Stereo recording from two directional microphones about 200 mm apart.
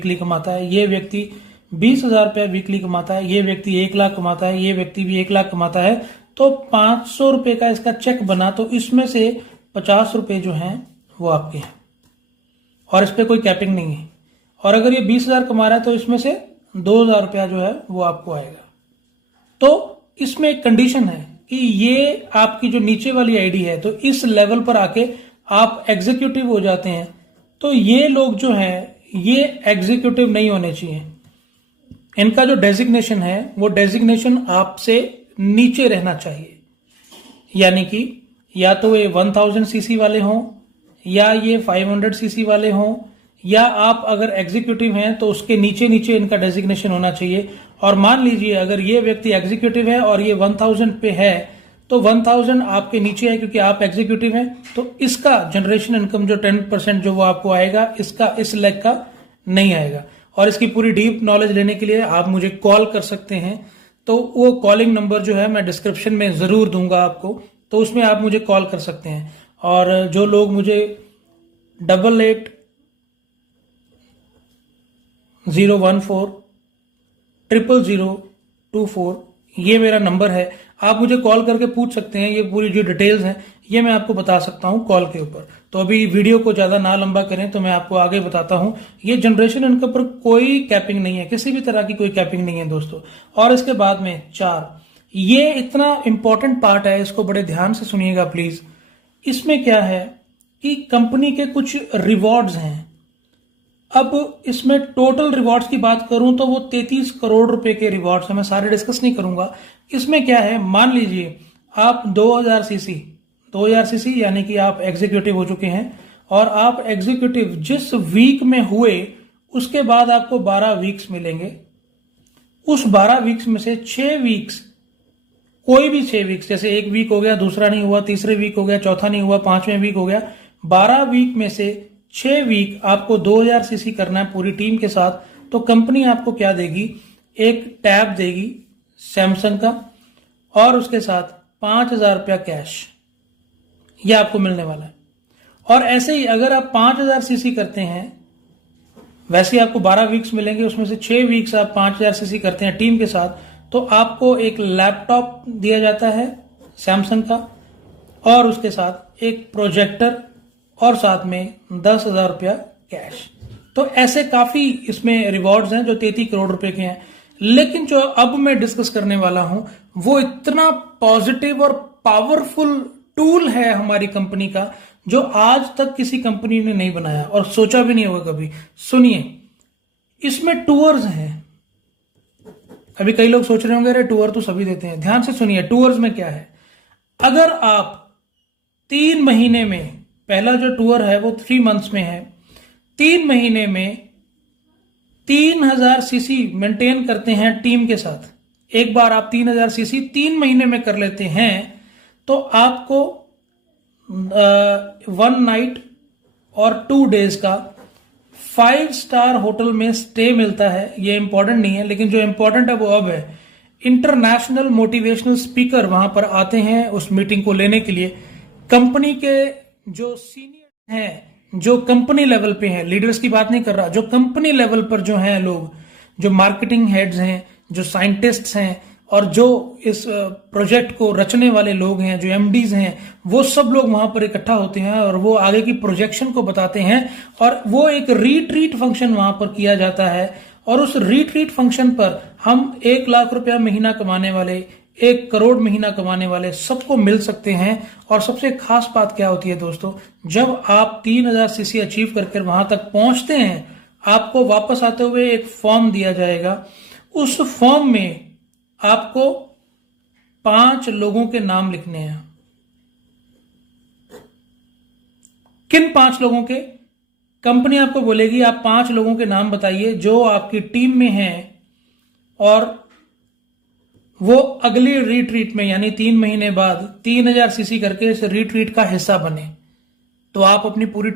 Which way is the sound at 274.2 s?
40° right (ahead or behind).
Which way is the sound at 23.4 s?
35° right (ahead or behind).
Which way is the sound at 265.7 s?
40° right (ahead or behind).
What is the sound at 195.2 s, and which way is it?
Speech, 40° right (ahead or behind).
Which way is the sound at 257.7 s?
40° right (ahead or behind).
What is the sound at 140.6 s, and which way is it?
A man's voice, 40° right (ahead or behind).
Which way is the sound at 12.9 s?
35° right (ahead or behind).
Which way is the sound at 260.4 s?
40° right (ahead or behind).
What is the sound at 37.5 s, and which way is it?
Speech, 40° right (ahead or behind).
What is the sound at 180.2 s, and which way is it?
Speech, 35° right (ahead or behind).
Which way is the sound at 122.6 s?
35° right (ahead or behind).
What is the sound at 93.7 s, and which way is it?
Speech, 30° right (ahead or behind).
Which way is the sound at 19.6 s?
35° right (ahead or behind).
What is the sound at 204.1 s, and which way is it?
Speech, 40° right (ahead or behind).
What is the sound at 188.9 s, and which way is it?
Speech, 40° right (ahead or behind).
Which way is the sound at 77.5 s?
40° right (ahead or behind).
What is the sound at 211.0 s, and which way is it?
A man's voice, 40° right (ahead or behind).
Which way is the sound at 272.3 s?
40° right (ahead or behind).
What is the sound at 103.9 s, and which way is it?
Speech, 35° right (ahead or behind).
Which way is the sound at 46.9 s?
35° right (ahead or behind).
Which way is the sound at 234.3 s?
45° right (ahead or behind).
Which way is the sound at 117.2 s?
35° right (ahead or behind).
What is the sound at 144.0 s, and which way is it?
A man's voice, 40° right (ahead or behind).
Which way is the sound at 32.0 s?
40° right (ahead or behind).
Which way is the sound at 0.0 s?
35° right (ahead or behind).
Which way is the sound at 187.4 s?
40° right (ahead or behind).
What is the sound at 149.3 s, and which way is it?
A man's voice, 35° right (ahead or behind).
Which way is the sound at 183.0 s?
45° right (ahead or behind).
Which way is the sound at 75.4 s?
40° right (ahead or behind).